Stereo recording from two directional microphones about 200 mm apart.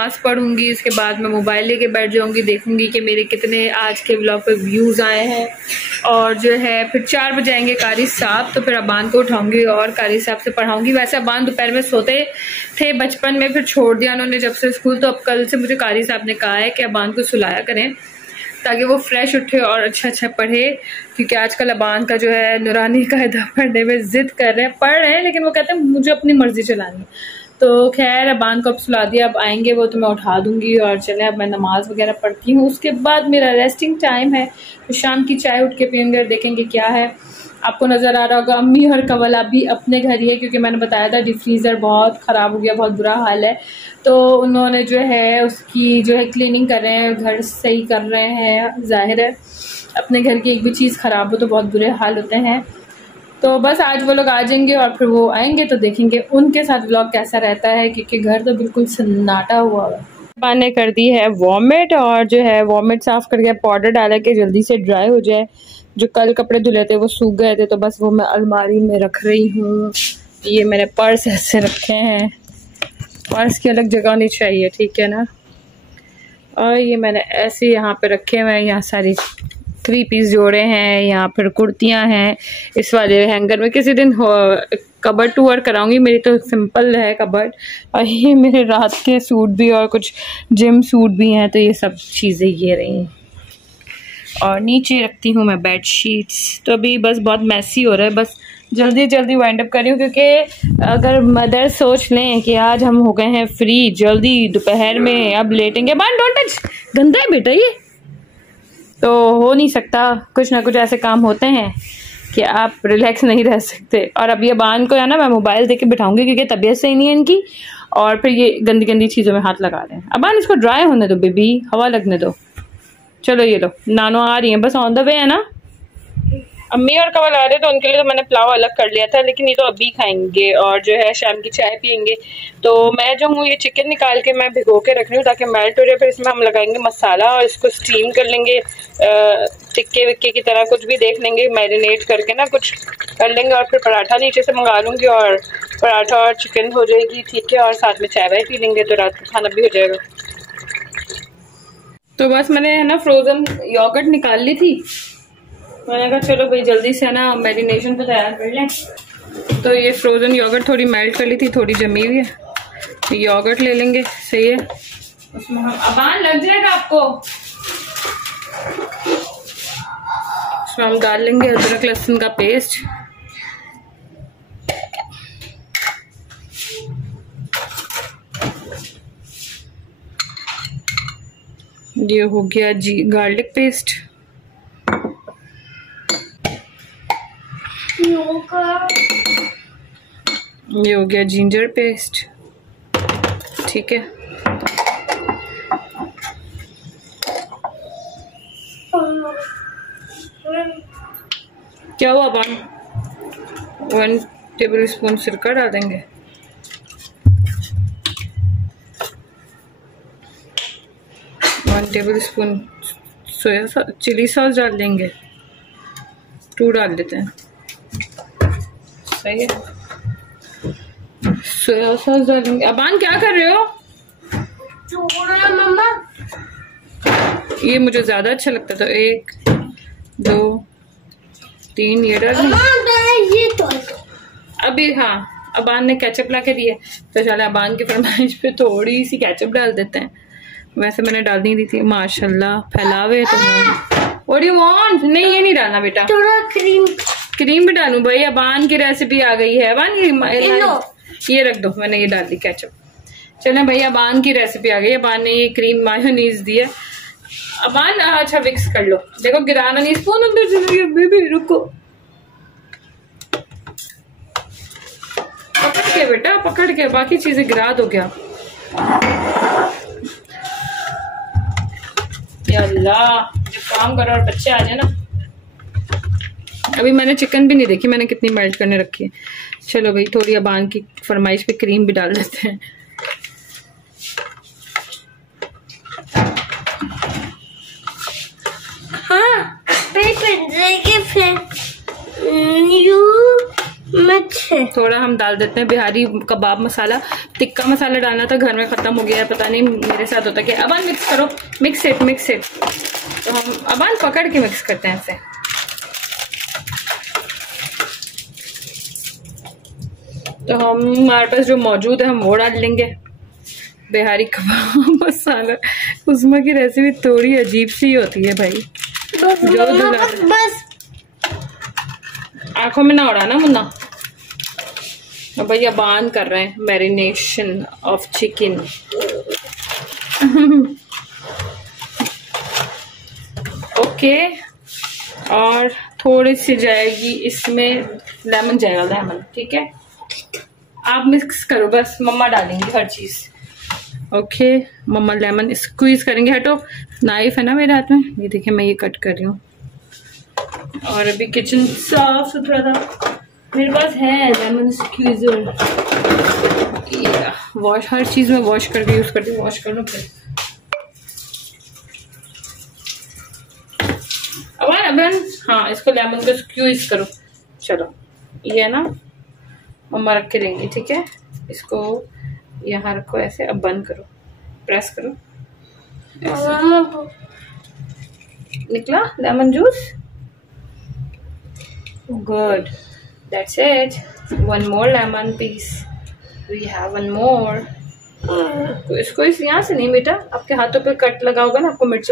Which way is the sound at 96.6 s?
Centre (ahead or behind).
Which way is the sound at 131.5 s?
15° left (ahead or behind).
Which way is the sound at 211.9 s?
55° right (ahead or behind).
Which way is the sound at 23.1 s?
10° left (ahead or behind).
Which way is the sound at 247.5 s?
55° right (ahead or behind).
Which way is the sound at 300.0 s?
50° right (ahead or behind).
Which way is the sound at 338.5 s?
40° right (ahead or behind).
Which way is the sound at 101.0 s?
15° left (ahead or behind).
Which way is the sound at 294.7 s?
55° right (ahead or behind).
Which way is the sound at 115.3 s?
10° left (ahead or behind).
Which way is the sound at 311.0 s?
30° right (ahead or behind).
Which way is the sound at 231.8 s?
55° right (ahead or behind).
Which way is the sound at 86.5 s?
20° right (ahead or behind).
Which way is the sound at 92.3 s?
10° right (ahead or behind).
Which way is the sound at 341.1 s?
55° right (ahead or behind).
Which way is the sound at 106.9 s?
20° left (ahead or behind).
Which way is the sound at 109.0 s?
5° left (ahead or behind).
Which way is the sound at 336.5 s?
55° right (ahead or behind).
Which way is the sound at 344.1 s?
55° right (ahead or behind).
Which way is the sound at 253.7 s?
50° right (ahead or behind).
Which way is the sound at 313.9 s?
50° right (ahead or behind).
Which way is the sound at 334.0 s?
45° right (ahead or behind).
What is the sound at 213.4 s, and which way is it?
Speech, 60° right (ahead or behind).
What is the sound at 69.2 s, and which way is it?
A woman's voice, 5° right (ahead or behind).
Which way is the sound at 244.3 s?
55° right (ahead or behind).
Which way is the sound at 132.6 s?
Centre (ahead or behind).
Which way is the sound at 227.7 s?
60° right (ahead or behind).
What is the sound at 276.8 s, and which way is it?
Speech, 40° right (ahead or behind).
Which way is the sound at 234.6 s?
55° right (ahead or behind).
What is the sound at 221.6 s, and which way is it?
A woman's voice, 50° right (ahead or behind).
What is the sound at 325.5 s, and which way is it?
Speech, 35° right (ahead or behind).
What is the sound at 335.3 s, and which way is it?
Speech, 40° right (ahead or behind).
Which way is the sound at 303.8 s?
40° right (ahead or behind).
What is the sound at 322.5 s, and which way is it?
Speech, 35° right (ahead or behind).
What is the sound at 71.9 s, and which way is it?
Speech, 15° right (ahead or behind).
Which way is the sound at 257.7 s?
55° right (ahead or behind).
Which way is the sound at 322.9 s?
35° right (ahead or behind).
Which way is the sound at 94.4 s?
5° right (ahead or behind).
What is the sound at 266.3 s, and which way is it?
A woman's voice, 55° right (ahead or behind).